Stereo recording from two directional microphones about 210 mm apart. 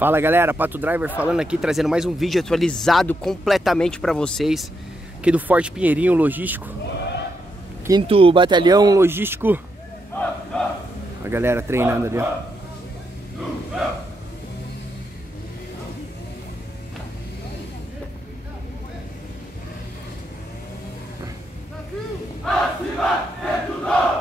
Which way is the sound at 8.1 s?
25° right (ahead or behind).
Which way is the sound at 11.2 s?
10° right (ahead or behind).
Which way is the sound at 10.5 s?
5° left (ahead or behind).